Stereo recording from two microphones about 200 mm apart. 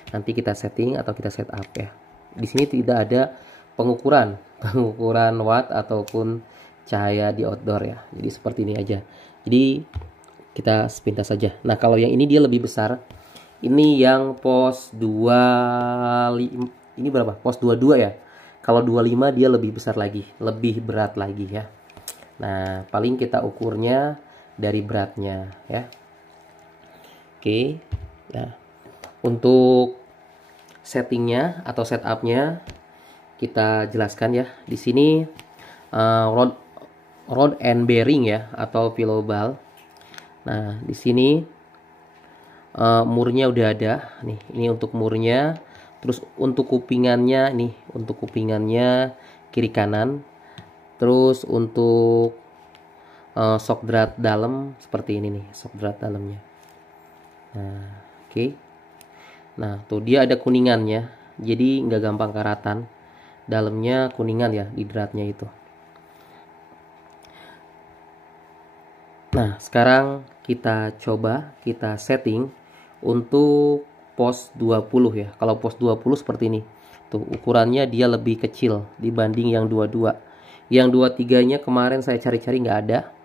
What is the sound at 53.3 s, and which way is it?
Speech, centre (ahead or behind).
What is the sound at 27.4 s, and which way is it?
Speech, 35° right (ahead or behind).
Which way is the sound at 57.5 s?
10° right (ahead or behind).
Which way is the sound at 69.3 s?
10° left (ahead or behind).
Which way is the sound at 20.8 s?
15° right (ahead or behind).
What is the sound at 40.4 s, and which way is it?
Speech, 10° left (ahead or behind).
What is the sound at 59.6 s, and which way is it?
Speech, centre (ahead or behind).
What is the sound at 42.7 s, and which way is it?
Speech, 10° left (ahead or behind).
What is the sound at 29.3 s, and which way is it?
Speech, 5° right (ahead or behind).